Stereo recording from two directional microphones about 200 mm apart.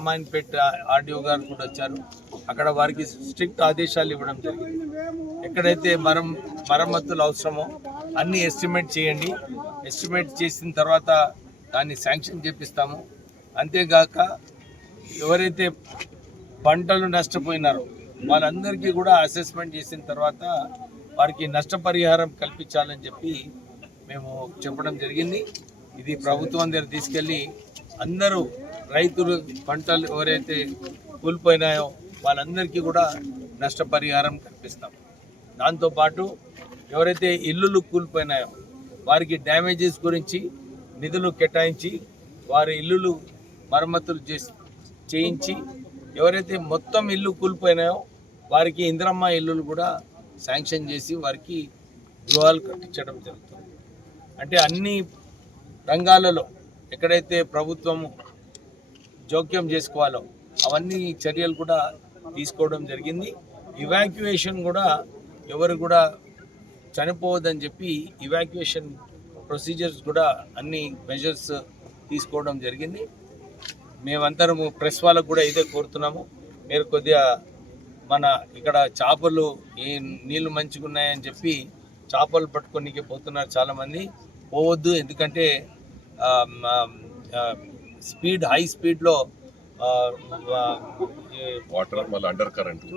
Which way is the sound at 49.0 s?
Centre (ahead or behind).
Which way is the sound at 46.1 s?
5° right (ahead or behind).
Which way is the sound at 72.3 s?
5° right (ahead or behind).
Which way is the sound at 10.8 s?
5° right (ahead or behind).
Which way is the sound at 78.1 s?
5° right (ahead or behind).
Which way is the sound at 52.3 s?
55° right (ahead or behind).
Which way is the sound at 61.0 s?
5° right (ahead or behind).